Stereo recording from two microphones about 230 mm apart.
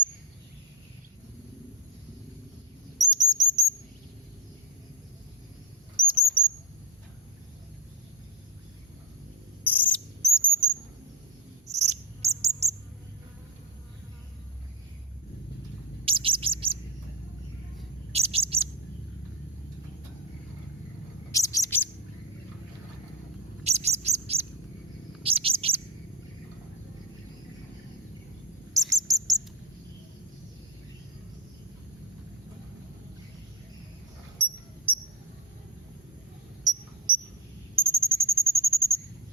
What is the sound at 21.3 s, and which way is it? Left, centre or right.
Bird, centre.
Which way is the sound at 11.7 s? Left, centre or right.
Right.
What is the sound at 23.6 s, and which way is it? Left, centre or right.
Bird, right.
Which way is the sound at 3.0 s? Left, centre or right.
Centre.